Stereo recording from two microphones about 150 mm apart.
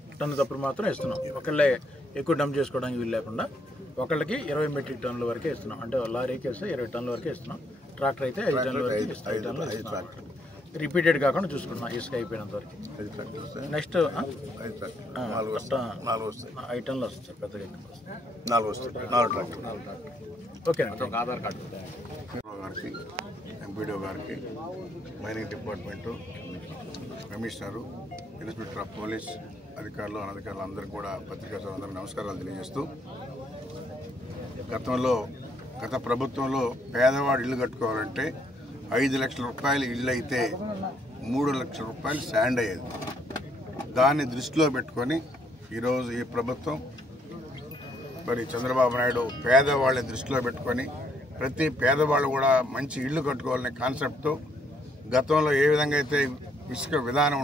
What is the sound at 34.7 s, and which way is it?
Speech, 5° right (ahead or behind).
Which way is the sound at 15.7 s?
Centre (ahead or behind).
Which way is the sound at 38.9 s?
Centre (ahead or behind).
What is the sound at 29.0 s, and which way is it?
Speech, 10° right (ahead or behind).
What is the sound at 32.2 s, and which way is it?
Speech, 5° right (ahead or behind).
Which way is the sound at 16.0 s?
20° right (ahead or behind).